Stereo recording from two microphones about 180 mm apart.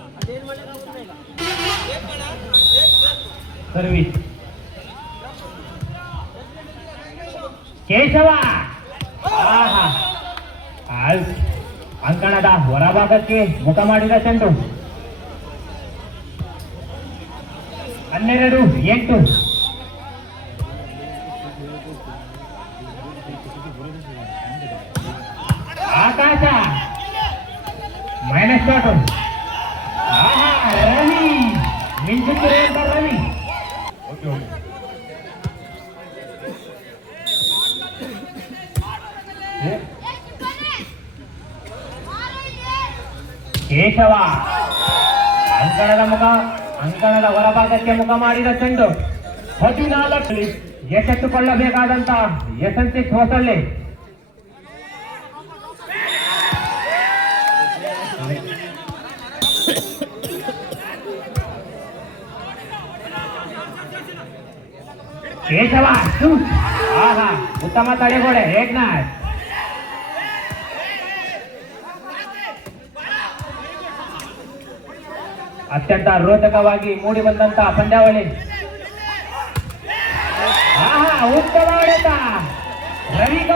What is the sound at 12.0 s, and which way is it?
A man's voice, 45° right (ahead or behind).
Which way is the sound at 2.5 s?
10° left (ahead or behind).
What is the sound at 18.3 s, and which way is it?
A man's voice, 45° right (ahead or behind).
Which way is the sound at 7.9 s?
45° right (ahead or behind).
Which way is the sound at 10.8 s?
45° right (ahead or behind).